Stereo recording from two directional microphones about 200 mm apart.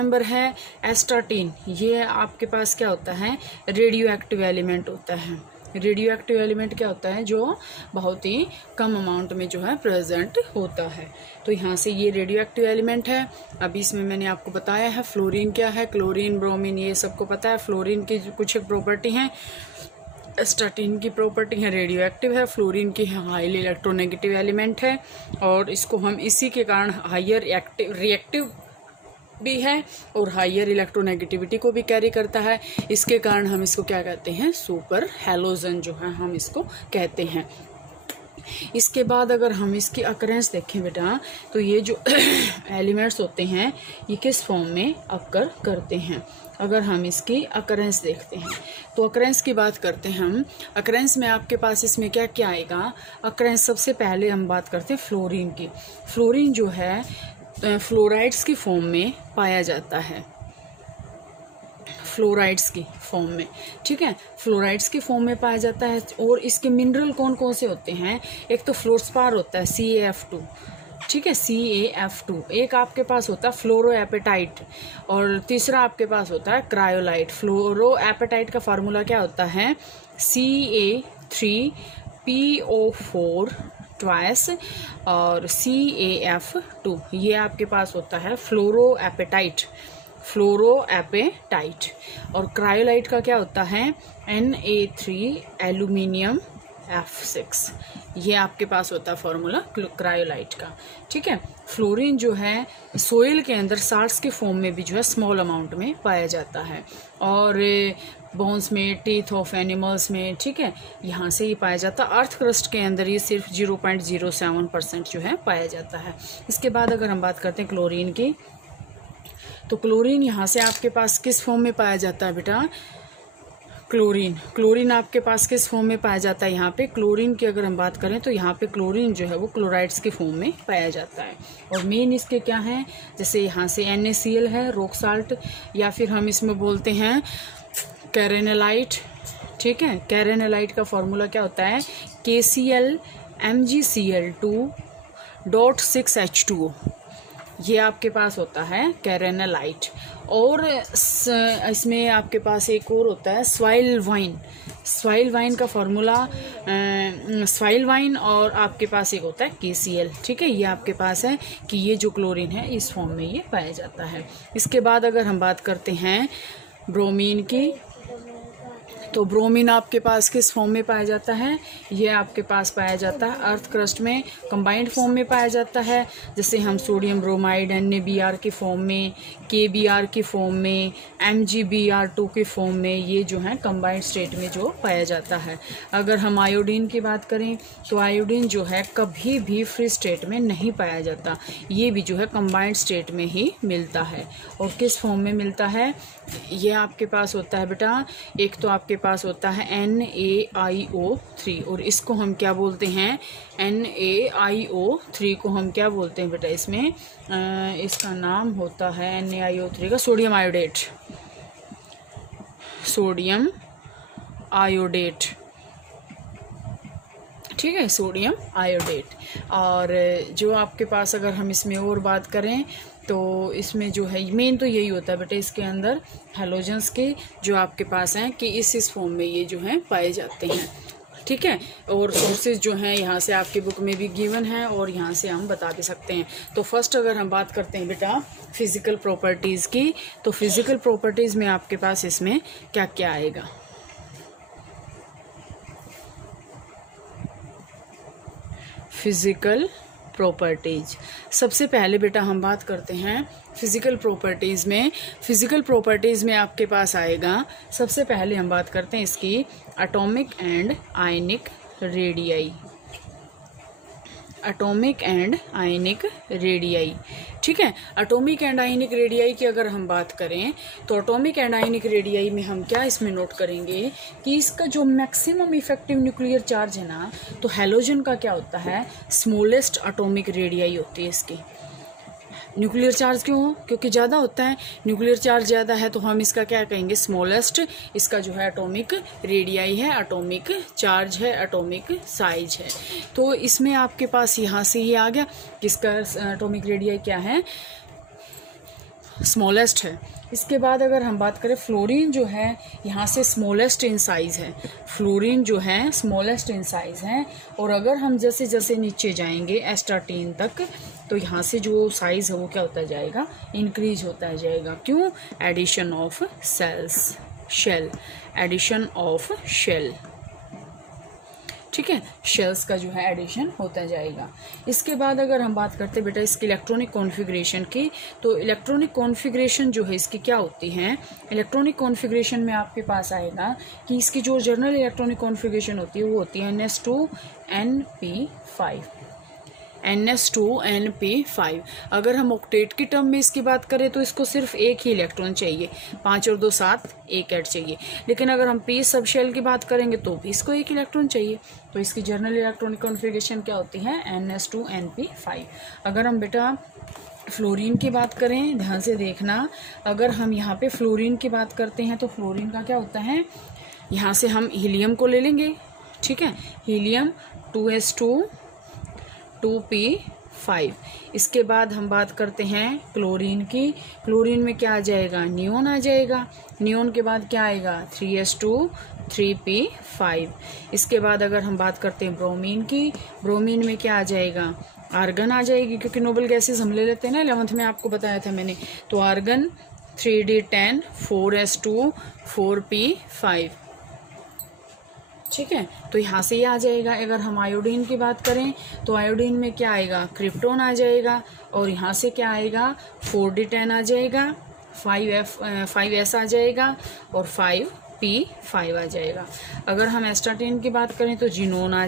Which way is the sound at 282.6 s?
55° right (ahead or behind).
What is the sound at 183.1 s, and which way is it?
Speech, 50° right (ahead or behind).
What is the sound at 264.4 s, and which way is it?
A woman's voice, 50° right (ahead or behind).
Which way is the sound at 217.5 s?
55° right (ahead or behind).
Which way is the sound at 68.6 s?
50° right (ahead or behind).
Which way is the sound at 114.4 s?
55° right (ahead or behind).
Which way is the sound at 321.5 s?
55° right (ahead or behind).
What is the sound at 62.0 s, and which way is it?
Speech, 50° right (ahead or behind).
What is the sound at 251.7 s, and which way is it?
A woman's voice, 55° right (ahead or behind).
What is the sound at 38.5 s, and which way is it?
A woman's voice, 50° right (ahead or behind).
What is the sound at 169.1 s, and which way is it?
A woman's voice, 50° right (ahead or behind).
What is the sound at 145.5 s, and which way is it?
A woman's voice, 50° right (ahead or behind).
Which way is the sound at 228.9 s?
50° right (ahead or behind).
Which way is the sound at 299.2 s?
55° right (ahead or behind).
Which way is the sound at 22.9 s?
60° right (ahead or behind).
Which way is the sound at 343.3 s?
60° right (ahead or behind).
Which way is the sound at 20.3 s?
55° right (ahead or behind).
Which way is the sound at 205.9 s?
55° right (ahead or behind).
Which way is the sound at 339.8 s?
55° right (ahead or behind).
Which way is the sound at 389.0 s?
50° right (ahead or behind).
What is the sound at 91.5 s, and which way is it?
A woman's voice, 55° right (ahead or behind).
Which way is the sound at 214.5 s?
55° right (ahead or behind).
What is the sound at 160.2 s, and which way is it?
A woman's voice, 50° right (ahead or behind).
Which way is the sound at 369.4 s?
50° right (ahead or behind).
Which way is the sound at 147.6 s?
55° right (ahead or behind).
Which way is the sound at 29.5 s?
45° right (ahead or behind).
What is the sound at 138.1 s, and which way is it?
A woman's voice, 60° right (ahead or behind).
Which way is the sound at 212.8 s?
55° right (ahead or behind).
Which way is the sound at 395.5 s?
55° right (ahead or behind).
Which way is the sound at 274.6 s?
50° right (ahead or behind).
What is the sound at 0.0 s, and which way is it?
Speech, 60° right (ahead or behind).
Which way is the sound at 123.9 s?
50° right (ahead or behind).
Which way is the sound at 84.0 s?
50° right (ahead or behind).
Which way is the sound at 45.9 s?
45° right (ahead or behind).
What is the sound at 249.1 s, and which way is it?
Speech, 50° right (ahead or behind).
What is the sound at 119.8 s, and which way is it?
A woman's voice, 50° right (ahead or behind).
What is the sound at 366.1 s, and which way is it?
A woman's voice, 55° right (ahead or behind).